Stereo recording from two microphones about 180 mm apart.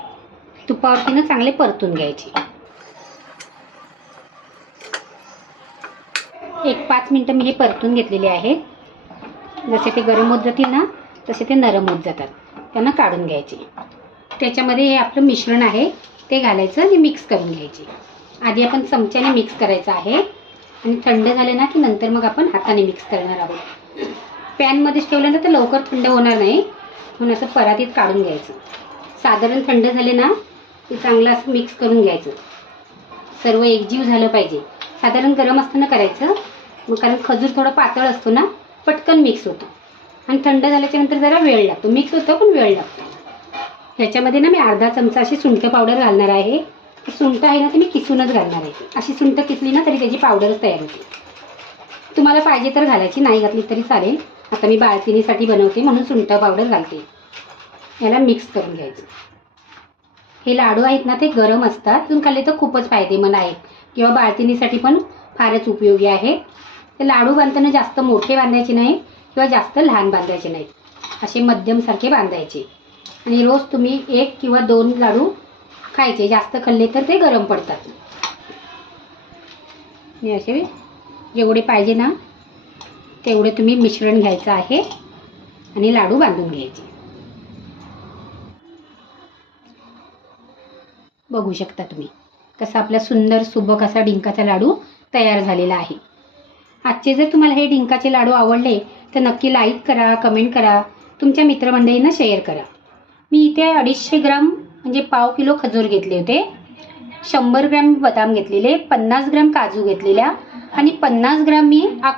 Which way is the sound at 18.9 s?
65° left (ahead or behind).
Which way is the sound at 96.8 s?
60° left (ahead or behind).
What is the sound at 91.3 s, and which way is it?
Speech, 35° left (ahead or behind).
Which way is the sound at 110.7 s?
5° left (ahead or behind).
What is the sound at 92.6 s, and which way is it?
Speech, 45° left (ahead or behind).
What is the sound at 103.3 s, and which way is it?
A woman's voice, 5° left (ahead or behind).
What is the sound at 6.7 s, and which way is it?
A woman's voice, 35° right (ahead or behind).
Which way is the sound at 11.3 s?
40° right (ahead or behind).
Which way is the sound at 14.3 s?
60° left (ahead or behind).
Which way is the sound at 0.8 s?
45° right (ahead or behind).